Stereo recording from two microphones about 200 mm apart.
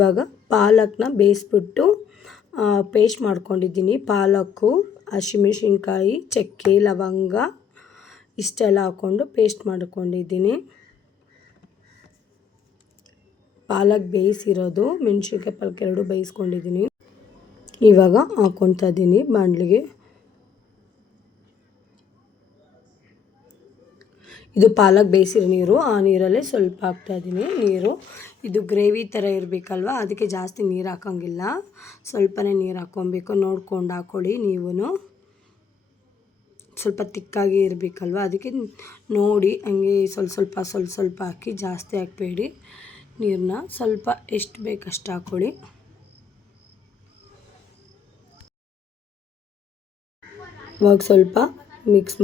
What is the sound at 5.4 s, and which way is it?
Speech, 15° left (ahead or behind).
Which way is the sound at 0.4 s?
5° left (ahead or behind).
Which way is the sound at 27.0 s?
25° left (ahead or behind).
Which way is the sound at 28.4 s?
10° left (ahead or behind).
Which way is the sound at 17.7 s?
20° left (ahead or behind).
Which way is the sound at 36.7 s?
10° left (ahead or behind).